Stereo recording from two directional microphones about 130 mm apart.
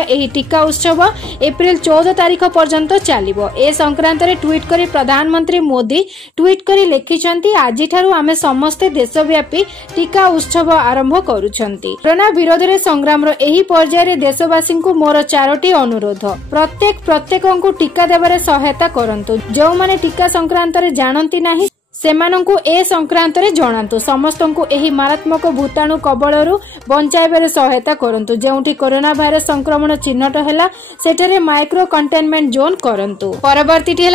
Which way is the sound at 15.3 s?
35° right (ahead or behind).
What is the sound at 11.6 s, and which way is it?
Speech, 35° right (ahead or behind).